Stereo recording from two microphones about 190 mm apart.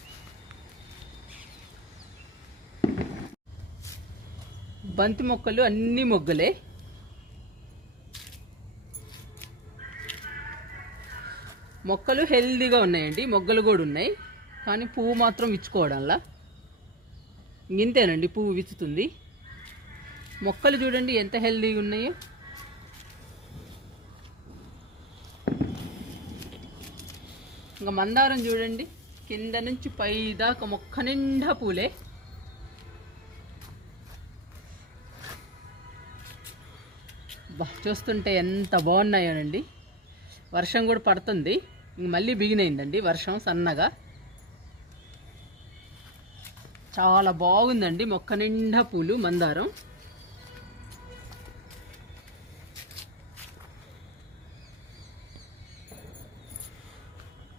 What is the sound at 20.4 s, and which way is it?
Speech, 55° right (ahead or behind).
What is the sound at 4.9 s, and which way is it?
Speech, 50° right (ahead or behind).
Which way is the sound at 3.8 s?
15° left (ahead or behind).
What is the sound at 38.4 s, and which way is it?
Speech, 55° right (ahead or behind).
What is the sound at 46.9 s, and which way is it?
Speech, 45° right (ahead or behind).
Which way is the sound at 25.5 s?
60° left (ahead or behind).